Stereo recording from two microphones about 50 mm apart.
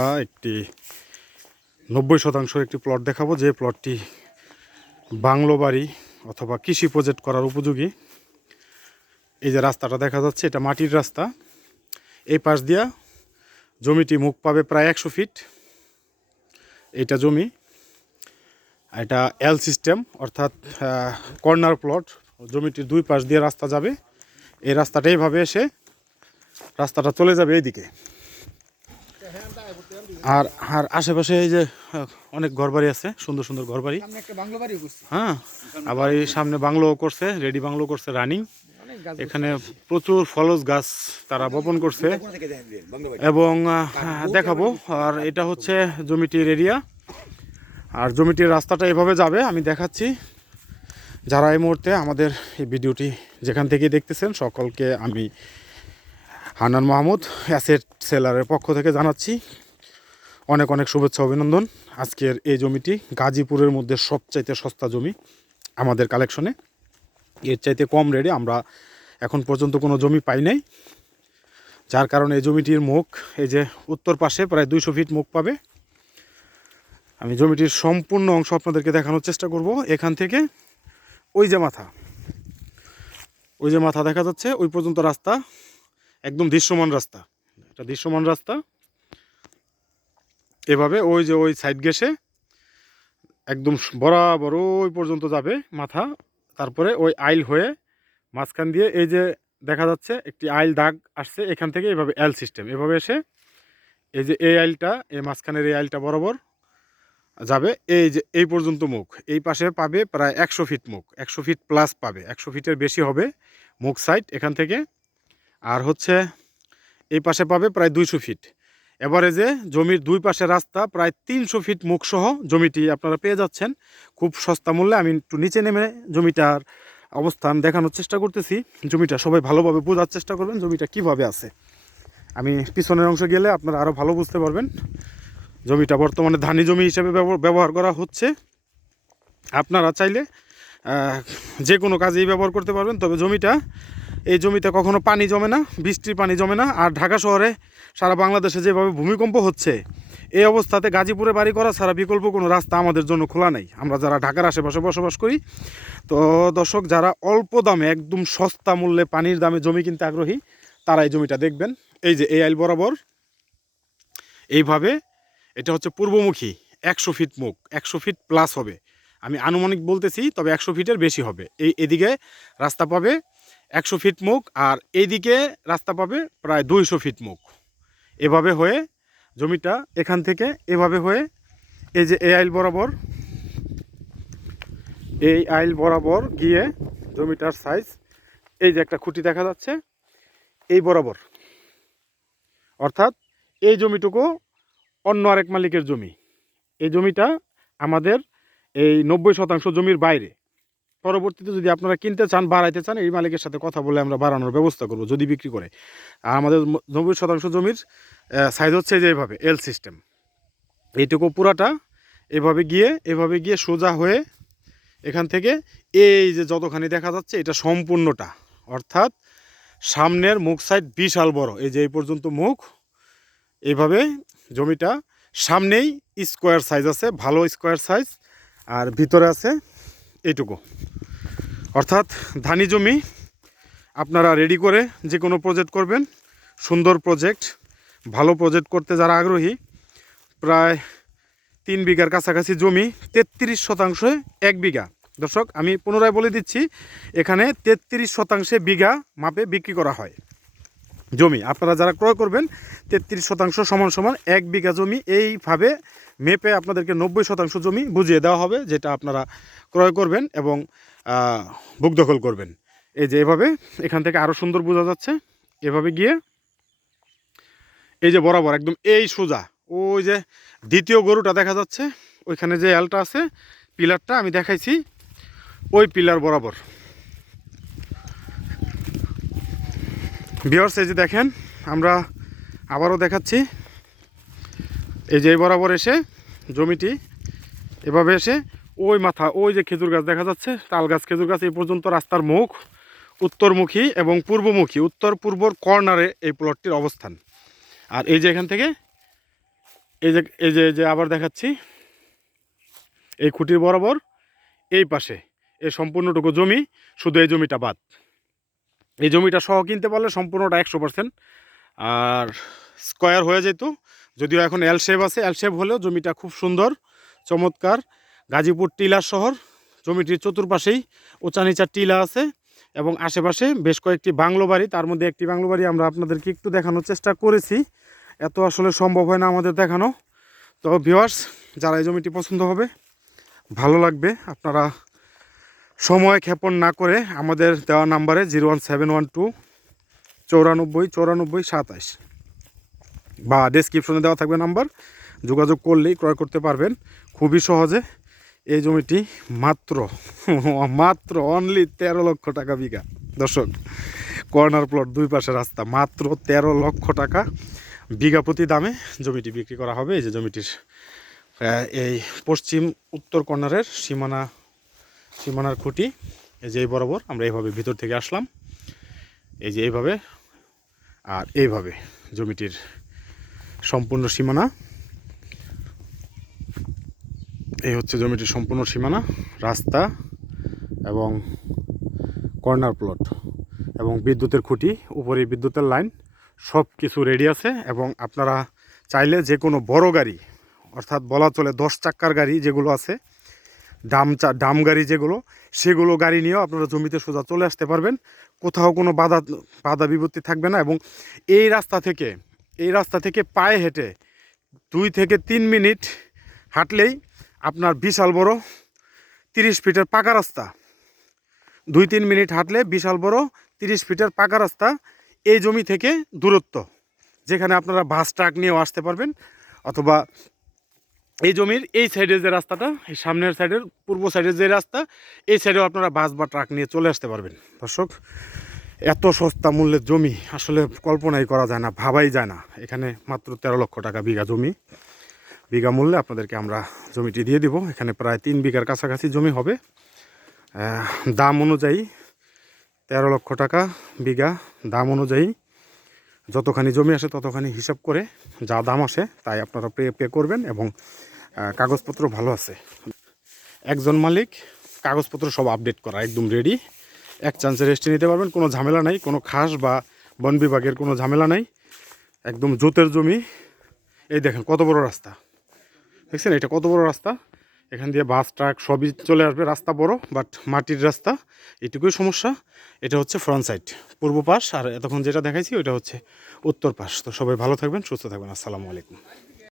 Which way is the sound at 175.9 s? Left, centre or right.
Right.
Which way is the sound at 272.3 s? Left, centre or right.
Right.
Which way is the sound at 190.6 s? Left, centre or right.
Right.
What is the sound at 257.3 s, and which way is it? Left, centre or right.
Speech, right.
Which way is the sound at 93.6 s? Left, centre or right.
Right.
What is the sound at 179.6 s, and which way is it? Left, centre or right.
Speech, right.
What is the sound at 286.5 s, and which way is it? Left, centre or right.
Speech, right.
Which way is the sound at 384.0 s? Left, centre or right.
Right.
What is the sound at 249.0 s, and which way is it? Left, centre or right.
Speech, right.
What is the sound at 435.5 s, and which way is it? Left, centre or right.
Speech, right.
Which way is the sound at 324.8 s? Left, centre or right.
Left.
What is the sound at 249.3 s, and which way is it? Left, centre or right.
Speech, right.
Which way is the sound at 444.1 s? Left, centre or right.
Right.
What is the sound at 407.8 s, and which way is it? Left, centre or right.
Speech, right.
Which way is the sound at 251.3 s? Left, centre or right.
Right.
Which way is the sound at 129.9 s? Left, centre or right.
Right.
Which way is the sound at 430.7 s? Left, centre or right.
Right.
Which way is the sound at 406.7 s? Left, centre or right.
Right.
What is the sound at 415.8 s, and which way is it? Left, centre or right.
Speech, right.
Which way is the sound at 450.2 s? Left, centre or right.
Right.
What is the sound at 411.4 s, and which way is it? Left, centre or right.
Speech, right.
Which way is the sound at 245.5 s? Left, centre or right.
Right.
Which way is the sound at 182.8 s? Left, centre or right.
Right.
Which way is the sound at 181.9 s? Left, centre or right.
Right.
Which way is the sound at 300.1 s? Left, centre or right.
Centre.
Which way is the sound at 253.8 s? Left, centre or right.
Right.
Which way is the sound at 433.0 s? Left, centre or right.
Right.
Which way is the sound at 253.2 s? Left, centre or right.
Right.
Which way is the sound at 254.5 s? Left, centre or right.
Right.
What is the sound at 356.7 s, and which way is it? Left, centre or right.
Speech, right.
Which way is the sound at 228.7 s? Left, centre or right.
Right.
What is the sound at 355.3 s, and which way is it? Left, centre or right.
Speech, centre.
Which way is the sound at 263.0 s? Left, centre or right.
Right.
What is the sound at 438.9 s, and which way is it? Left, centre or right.
Speech, right.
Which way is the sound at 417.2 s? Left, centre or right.
Right.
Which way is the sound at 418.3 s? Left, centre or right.
Right.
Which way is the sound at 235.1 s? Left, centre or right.
Right.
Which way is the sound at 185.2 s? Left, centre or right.
Right.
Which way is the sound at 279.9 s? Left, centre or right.
Right.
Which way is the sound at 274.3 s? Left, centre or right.
Centre.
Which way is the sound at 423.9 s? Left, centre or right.
Centre.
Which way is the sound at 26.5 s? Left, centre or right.
Centre.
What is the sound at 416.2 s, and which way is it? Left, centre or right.
Speech, right.